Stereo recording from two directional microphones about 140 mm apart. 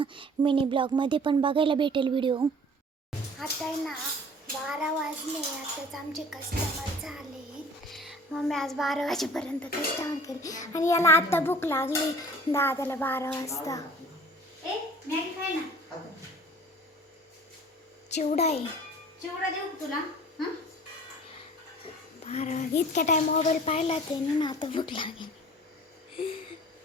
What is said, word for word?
Mini ब्लॉगमध्ये पण बघायला भेटेल व्हिडिओ. आता आहे ना बारा वाजले, आताच आमचे कस्टमर झाले. मग मी आज बारा वाजेपर्यंत कस्टमर केले आणि याला आता भूक लागली दादाला बारा वाजता. चिवडा आहे, चिवडा देऊ तुला. बारा इतक्या टाइम मोबाईल पाहिला ते ना आता भूक लागेल.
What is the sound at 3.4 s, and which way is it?
A child's voice, centre (ahead or behind).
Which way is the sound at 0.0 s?
40° right (ahead or behind).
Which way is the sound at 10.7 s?
20° left (ahead or behind).